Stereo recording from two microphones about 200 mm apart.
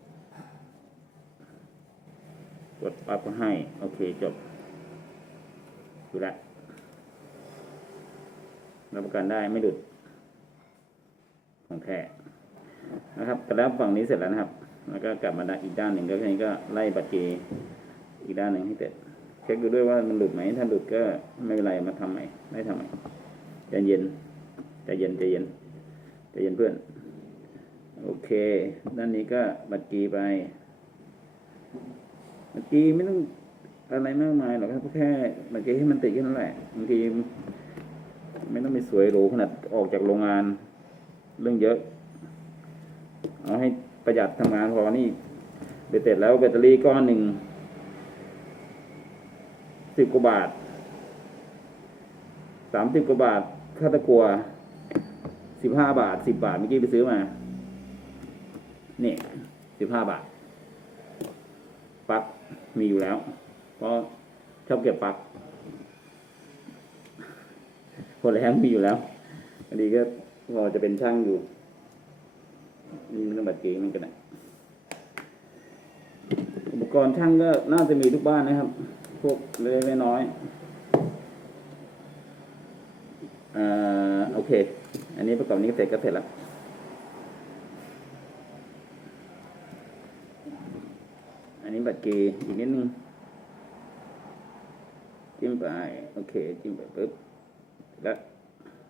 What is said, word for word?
กดปั๊บก็ให้โอเคจบดูแลรับประกันได้ไม่หลุดของแท้นะครับกระดับฝั่งนี้เสร็จแล้วนะครับแล้วก็กลับมาอีกด้านหนึ่งก็แค่นี้ก็ไล่บัตรเกอีกด้านหนึ่งให้เสร็จเช็คดูด้วยว่ามันหลุดไหมถ้าหลุดก็ไม่เป็นไรมาทำใหม่ได้ทำใหม่ใจเย็นใจเย็นใจเย็นใจเย็นเพื่อนโอเคด้านนี้ก็บัตรเกไปบัตรเกไม่ต้องอะไรมากมายหรอกครับแค่บัตรเกให้มันติดแค่นั้นแหละบางทีไม่ต้องไปสวยหรูขนาดออกจากโรงงานเรื่องเยอะเอาให้ประหยัดทำงานพอนี่เบ็ดเสร็จแล้วแบตเตอรี่ก้อนหนึ่งสิบกว่าบาทสามสิบกว่าบาทค่าตะกั่วสิบห้าบาทสิบบาทเมื่อกี้ไปซื้อมานี่สิบห้าบาทปลั๊กมีอยู่แล้วเพราะชอบเก็บปลั๊กคนแรงมีอยู่แล้วอันนี้ก็พอจะเป็นช่างอยู่นี่มันต้องบัตรเกย์มันกันนะอุปกรณ์ช่างก็น่าจะมีทุกบ้านนะครับพวกเล็กๆน้อยๆอ่าโอเคอันนี้ประกอบนี้เสร็จก็เสร็จแล้วอันนี้บัตรเกย์อีกนิดนึงจิ้มไปโอเคจิ้มไปปึ๊บแล้ว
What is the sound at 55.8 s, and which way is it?
A man's voice, 15° left (ahead or behind).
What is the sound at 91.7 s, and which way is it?
Speech, 10° left (ahead or behind).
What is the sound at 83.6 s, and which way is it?
Speech, 10° left (ahead or behind).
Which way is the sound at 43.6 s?
5° left (ahead or behind).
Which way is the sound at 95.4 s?
10° left (ahead or behind).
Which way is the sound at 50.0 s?
5° left (ahead or behind).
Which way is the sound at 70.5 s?
15° left (ahead or behind).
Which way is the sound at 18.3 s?
10° left (ahead or behind).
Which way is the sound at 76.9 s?
20° left (ahead or behind).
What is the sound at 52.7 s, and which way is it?
A man's voice, 5° left (ahead or behind).